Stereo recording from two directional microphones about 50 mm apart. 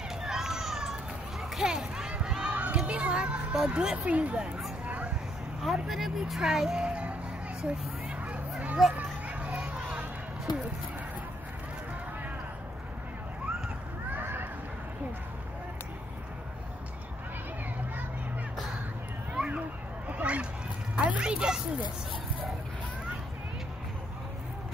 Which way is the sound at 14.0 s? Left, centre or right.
Right.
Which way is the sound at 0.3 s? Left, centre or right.
Centre.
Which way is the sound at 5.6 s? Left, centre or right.
Centre.